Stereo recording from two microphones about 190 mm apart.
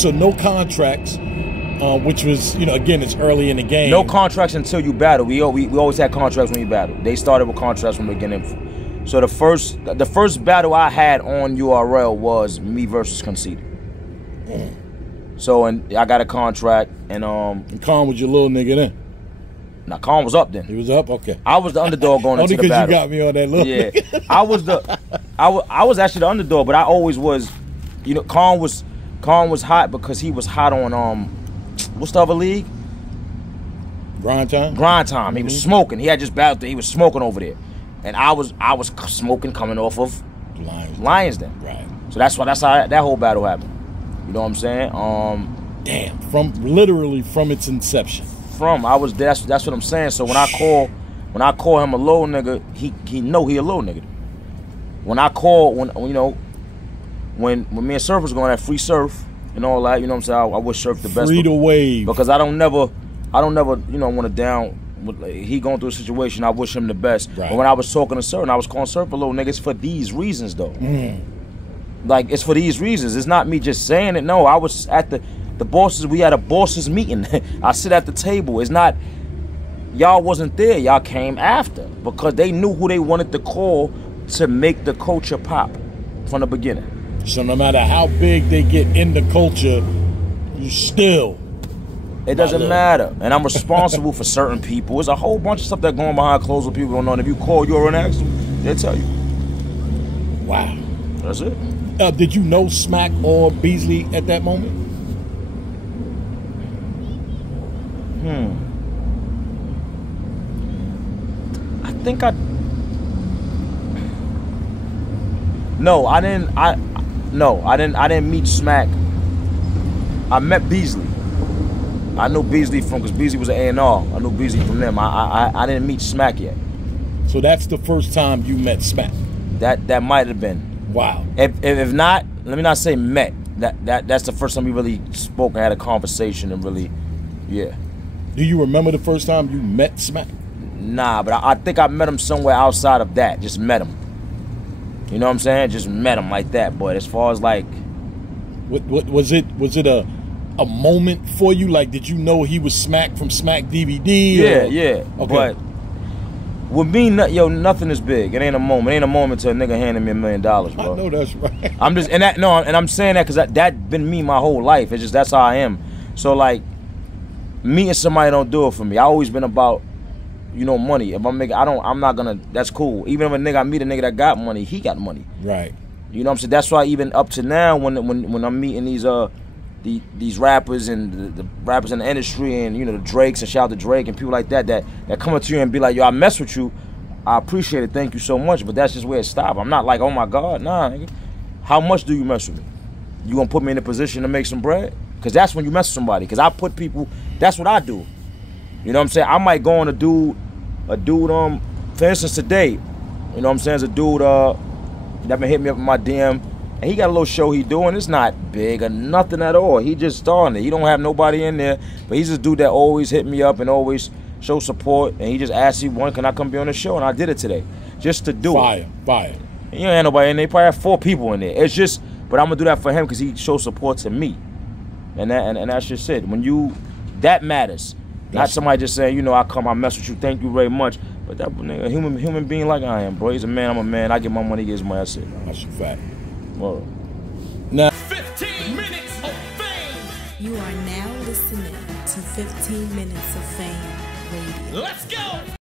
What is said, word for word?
So no contracts, uh, which was, you know, again, it's early in the game. No contracts until you battle. We, we, we always had contracts when you battle. They started with contracts from the beginning. So the first the first battle I had on U R L was me versus Conceited. Mm. So and I got a contract, and um. And Khan was your little nigga then. Now Khan was up then. He was up, okay. I was the underdog going into the battle. Only because you got me on that little. Yeah, nigga. I was the, I was I was actually the underdog, but I always was, you know, Khan was Khan was hot because he was hot on um, what's the other league? Grind Time. Grind Time. Mm-hmm. He was smoking. He had just battled. He was smoking over there, and I was I was smoking coming off of Lions Lions Den. Right. So that's why that's how that whole battle happened. You know what I'm saying? Um, damn. From literally from its inception. From I was that's that's what I'm saying. So when I call when I call him a little nigga, he he know he a little nigga. When I call when you know when when me and Surf was going at Free Surf and all that, you know what I'm saying? I, I wish Surf the best. Free the wave. Because I don't never I don't never you know want to down. He going through a situation. I wish him the best. Right. But when I was talking to Surf and I was calling Surf a little nigga, it's for these reasons though. Mm. Like it's for these reasons. It's not me just saying it. No, I was at the. The bosses, we had a bosses meeting. I sit at the table. It's not, y'all wasn't there. Y'all came after because they knew who they wanted to call to make the culture pop from the beginning. So no matter how big they get in the culture, you still. It doesn't matter. And I'm responsible for certain people. There's a whole bunch of stuff that going behind closed with people don't know. And if you call Euro and ask them, they'll tell you. Wow. That's it. Uh, did you know Smack or Beasley at that moment? Hmm. I think I. No, I didn't. I no, I didn't. I didn't meet Smack. I met Beasley. I knew Beasley from because Beasley was an A and R. I knew Beasley from them. I I I didn't meet Smack yet. So that's the first time you met Smack. That that might have been. Wow. If if, if not, let me not say met. That that that's the first time we really spoke and had a conversation and really, yeah. Do you remember the first time you met Smack? Nah, but I, I think I met him somewhere outside of that. Just met him. You know what I'm saying? Just met him like that. But as far as like, what, what was it? Was it a a moment for you? Like, did you know he was Smack from Smack D V D? Yeah, or? yeah. Okay. But with me, yo, nothing is big. It ain't a moment. It ain't a moment till a nigga handing me a million dollars, bro. I know that's right. I'm just and that no, and I'm saying that because that that been me my whole life. It's just that's how I am. So like. Meeting somebody don't do it for me. I always been about, you know, money. If I'm making, I don't, I'm not gonna. That's cool. Even if a nigga I meet a nigga that got money, he got money. Right. You know what I'm saying? That's why even up to now, when when when I'm meeting these uh, the these rappers and the, the rappers in the industry and you know the Drakes and shout out to Drake and people like that that that come up to you and be like, yo, I mess with you. I appreciate it. Thank you so much. But that's just where it stops. I'm not like, oh my God, nah. Nigga. How much do you mess with me? You gonna put me in a position to make some bread? Because that's when you mess with somebody. Because I put people, that's what I do. You know what I'm saying? I might go on a dude, a dude, um, for instance, today, you know what I'm saying? There's a dude uh, that been hitting me up in my D M, and he got a little show he doing. It's not big or nothing at all. He just starting it. He don't have nobody in there, but he's this dude that always hit me up and always show support. And he just asked me, one, can I come be on the show? And I did it today, just to do fire, it. Fire, fire. You don't have nobody in there. You probably have four people in there. It's just, but I'm gonna do that for him because he shows support to me. And that and, and that's just it. When you that matters. That's not somebody just saying, you know, I come, I mess with you, thank you very much. But that nigga, human human being like I am, bro. He's a man, I'm a man. I get my money, he gets my money. That's it. That's a fact. Well, now fifteen minutes of fame. You are now listening to fifteen minutes of fame radio. Let's go.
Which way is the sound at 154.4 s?
Centre (ahead or behind).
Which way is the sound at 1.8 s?
45° right (ahead or behind).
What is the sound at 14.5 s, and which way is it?
Vehicle, 40° right (ahead or behind).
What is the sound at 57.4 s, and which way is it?
A man's voice, 5° left (ahead or behind).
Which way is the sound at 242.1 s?
Centre (ahead or behind).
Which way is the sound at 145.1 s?
Centre (ahead or behind).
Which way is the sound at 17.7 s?
40° right (ahead or behind).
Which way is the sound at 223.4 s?
Centre (ahead or behind).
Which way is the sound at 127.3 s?
40° right (ahead or behind).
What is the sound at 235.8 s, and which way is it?
Speech, 45° right (ahead or behind).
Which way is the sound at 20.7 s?
45° right (ahead or behind).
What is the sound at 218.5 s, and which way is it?
Speech, 40° right (ahead or behind).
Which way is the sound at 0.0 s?
40° right (ahead or behind).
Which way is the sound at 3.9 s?
Centre (ahead or behind).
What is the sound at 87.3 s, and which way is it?
Speech, 40° right (ahead or behind).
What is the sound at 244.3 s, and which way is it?
Speech, centre (ahead or behind).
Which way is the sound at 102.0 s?
40° right (ahead or behind).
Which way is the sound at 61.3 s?
40° right (ahead or behind).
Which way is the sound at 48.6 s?
5° left (ahead or behind).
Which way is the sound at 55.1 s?
5° left (ahead or behind).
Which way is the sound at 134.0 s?
Centre (ahead or behind).